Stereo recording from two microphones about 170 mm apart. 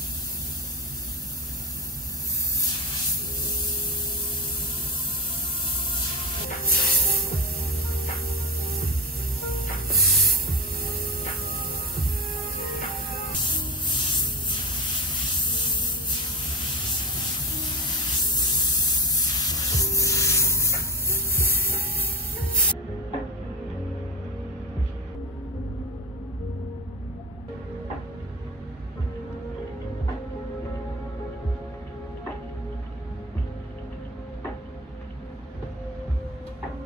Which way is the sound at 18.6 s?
25° left (ahead or behind).